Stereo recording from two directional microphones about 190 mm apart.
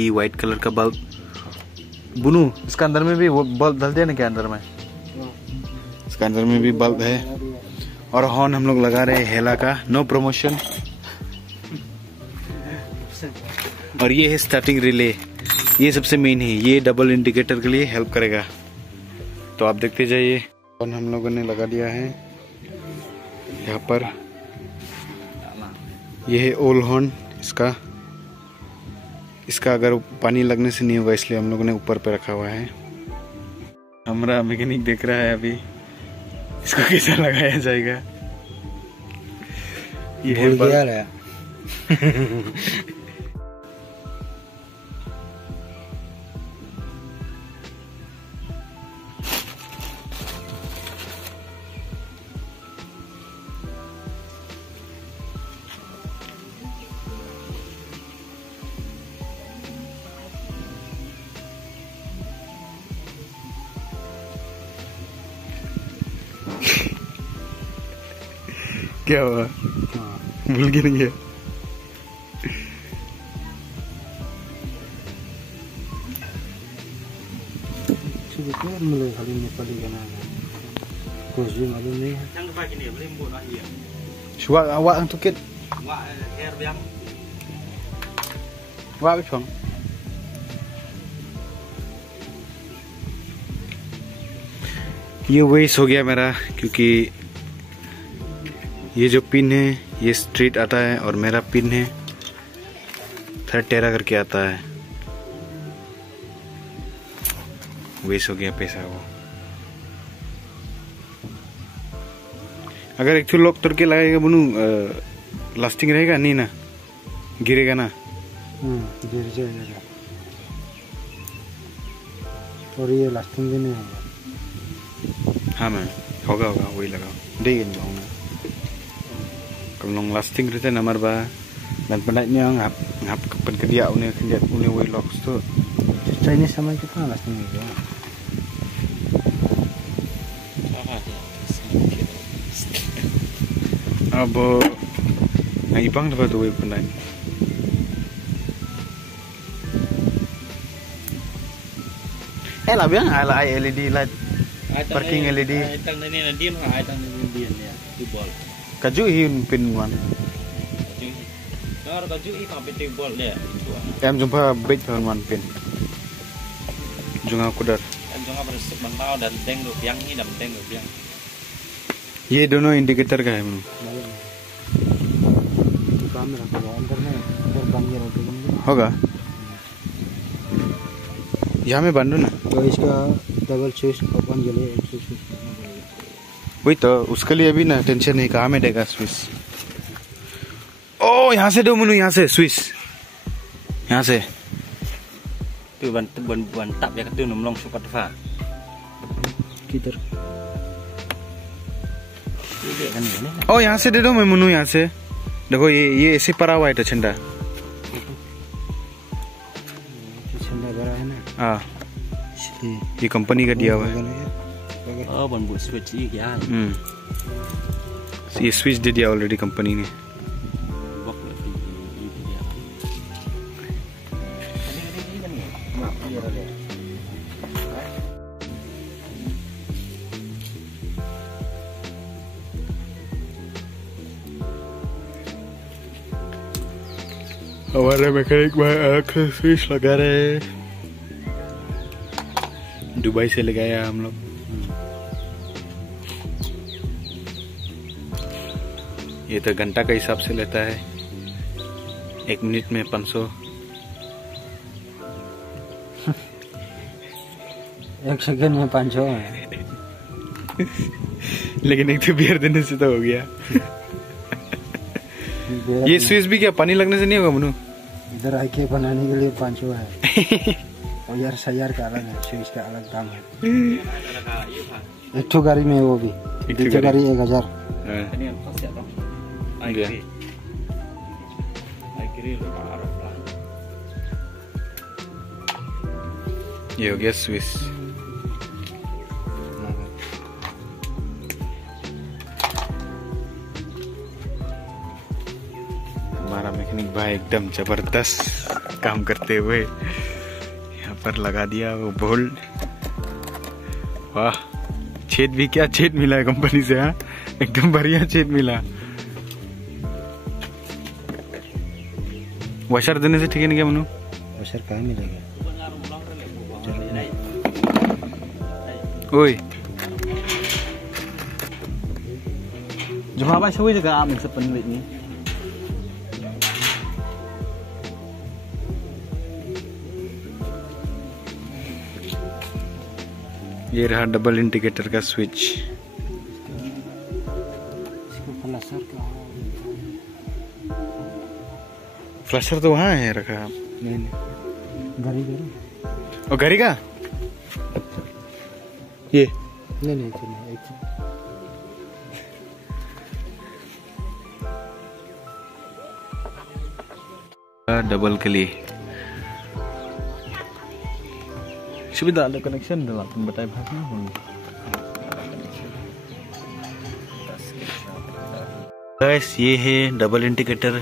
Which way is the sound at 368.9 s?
5° right (ahead or behind).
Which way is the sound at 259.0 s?
5° right (ahead or behind).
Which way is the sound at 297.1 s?
20° right (ahead or behind).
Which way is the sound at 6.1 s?
25° right (ahead or behind).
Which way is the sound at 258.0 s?
25° right (ahead or behind).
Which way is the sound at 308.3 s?
5° right (ahead or behind).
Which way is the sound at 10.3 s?
25° right (ahead or behind).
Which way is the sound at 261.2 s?
5° right (ahead or behind).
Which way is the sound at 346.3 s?
10° right (ahead or behind).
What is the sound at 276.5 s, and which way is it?
A man's voice, 5° right (ahead or behind).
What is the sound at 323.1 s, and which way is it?
Speech, 20° left (ahead or behind).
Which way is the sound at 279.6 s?
5° right (ahead or behind).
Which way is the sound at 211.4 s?
10° right (ahead or behind).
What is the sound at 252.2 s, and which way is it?
Speech, 10° right (ahead or behind).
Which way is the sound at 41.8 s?
45° right (ahead or behind).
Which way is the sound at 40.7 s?
50° right (ahead or behind).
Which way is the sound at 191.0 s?
Centre (ahead or behind).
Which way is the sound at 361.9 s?
Centre (ahead or behind).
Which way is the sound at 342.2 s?
5° left (ahead or behind).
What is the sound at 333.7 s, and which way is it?
A man's voice, 5° right (ahead or behind).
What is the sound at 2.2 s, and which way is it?
Speech, 5° left (ahead or behind).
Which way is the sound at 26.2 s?
10° right (ahead or behind).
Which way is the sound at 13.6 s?
35° right (ahead or behind).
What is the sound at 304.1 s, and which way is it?
Speech, 5° right (ahead or behind).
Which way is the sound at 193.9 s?
Centre (ahead or behind).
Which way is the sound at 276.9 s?
30° right (ahead or behind).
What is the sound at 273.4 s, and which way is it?
Music, 5° right (ahead or behind).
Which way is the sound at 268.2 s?
25° right (ahead or behind).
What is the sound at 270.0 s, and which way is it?
Speech, 5° right (ahead or behind).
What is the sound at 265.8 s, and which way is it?
A man's voice, 5° right (ahead or behind).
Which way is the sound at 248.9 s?
5° right (ahead or behind).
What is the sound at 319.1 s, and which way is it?
Speech, 10° right (ahead or behind).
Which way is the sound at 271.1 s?
30° right (ahead or behind).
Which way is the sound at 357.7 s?
5° right (ahead or behind).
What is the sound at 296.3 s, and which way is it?
Music, 20° right (ahead or behind).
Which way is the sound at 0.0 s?
5° right (ahead or behind).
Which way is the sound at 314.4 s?
70° right (ahead or behind).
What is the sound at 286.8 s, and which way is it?
Speech, 15° right (ahead or behind).